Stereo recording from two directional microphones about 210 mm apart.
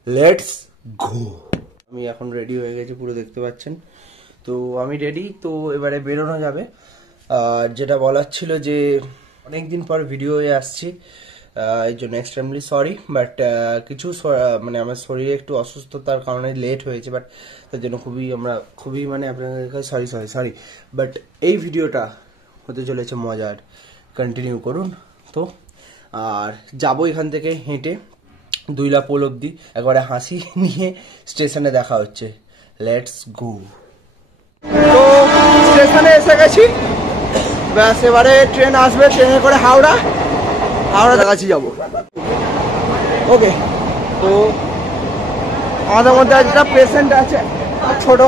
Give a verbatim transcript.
Let's go. আমি এখন ready হয়ে গেছি, পুরো দেখতে পাচ্ছেন। তো আমি রেডি, তো এবারে বেরোনো যাবে। আর যেটা বলার ছিল যে অনেকদিন পর ভিডিও হয়ে আসছি, এই জন্য এক্সট্রিমলি সরি, বাট কিছু মানে আমার শরীরে একটু অসুস্থতার কারণে লেট হয়েছে, বাট তার জন্য খুবই আমরা খুবই মানে আপনাদের কাছে সরি সরি সরি বাট এই ভিডিওটা হতে চলেছে মজার, কন্টিনিউ করুন। তো আর যাবো এখান থেকে হেঁটে দুইলা পোল অব্দি, একবারে হাসি নিয়ে স্টেশনে দেখা হচ্ছে। Let's go. তো স্টেশনে এসে গেছি, ব্যাস এবারে ট্রেন আসবে, ট্রেনে করে হাওড়া হাওড়া কাছে যাবো। ওকে, তো আমাদের মধ্যে একটা পেশেন্ট আছে ছোট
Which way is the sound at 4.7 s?
5° right (ahead or behind).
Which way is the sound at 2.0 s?
20° right (ahead or behind).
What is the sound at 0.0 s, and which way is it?
Speech, 25° right (ahead or behind).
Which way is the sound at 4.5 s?
20° right (ahead or behind).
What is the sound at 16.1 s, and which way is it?
Speech, 25° right (ahead or behind).